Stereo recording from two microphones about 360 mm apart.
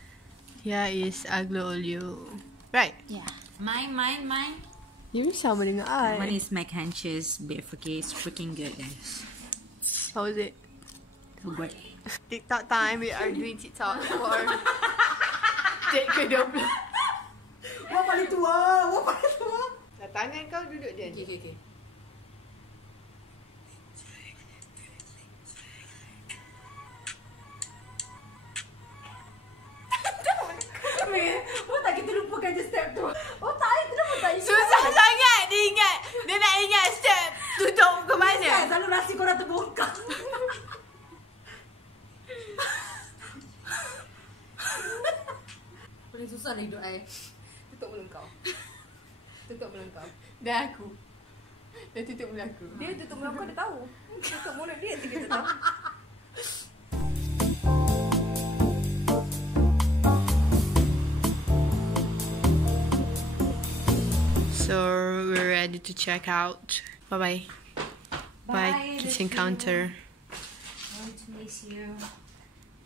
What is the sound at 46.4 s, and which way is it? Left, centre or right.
A woman's voice, centre.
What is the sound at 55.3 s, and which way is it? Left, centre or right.
Speech, centre.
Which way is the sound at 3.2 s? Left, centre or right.
Centre.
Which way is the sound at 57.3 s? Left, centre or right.
Centre.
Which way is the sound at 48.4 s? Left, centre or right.
Centre.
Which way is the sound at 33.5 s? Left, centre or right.
Centre.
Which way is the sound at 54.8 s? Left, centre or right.
Centre.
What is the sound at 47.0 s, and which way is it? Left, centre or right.
Speech, centre.